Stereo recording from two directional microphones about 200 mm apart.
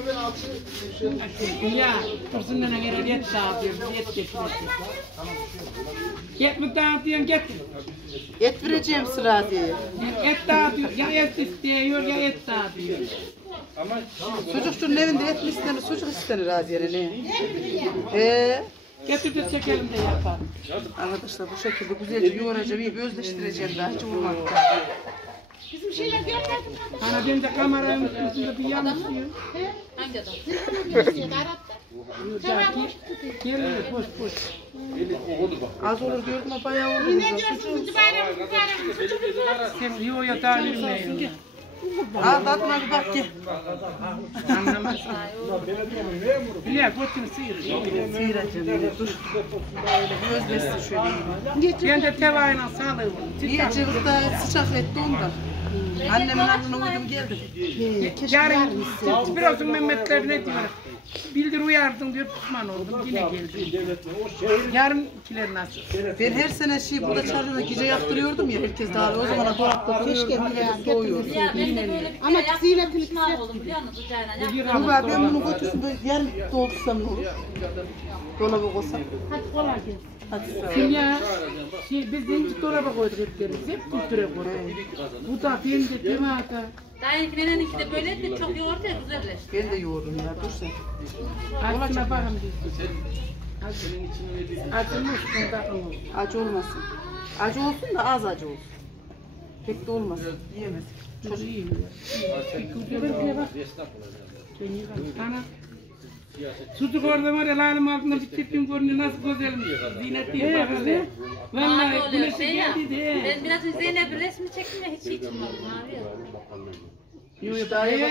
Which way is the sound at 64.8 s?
20° right (ahead or behind).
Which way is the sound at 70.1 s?
50° left (ahead or behind).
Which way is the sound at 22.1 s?
5° left (ahead or behind).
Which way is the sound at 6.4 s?
30° right (ahead or behind).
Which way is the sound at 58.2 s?
55° left (ahead or behind).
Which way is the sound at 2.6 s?
30° right (ahead or behind).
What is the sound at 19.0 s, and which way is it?
Speech, 30° right (ahead or behind).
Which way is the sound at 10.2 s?
25° right (ahead or behind).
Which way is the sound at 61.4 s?
15° right (ahead or behind).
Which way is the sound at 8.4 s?
10° left (ahead or behind).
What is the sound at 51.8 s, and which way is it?
Speech, 15° right (ahead or behind).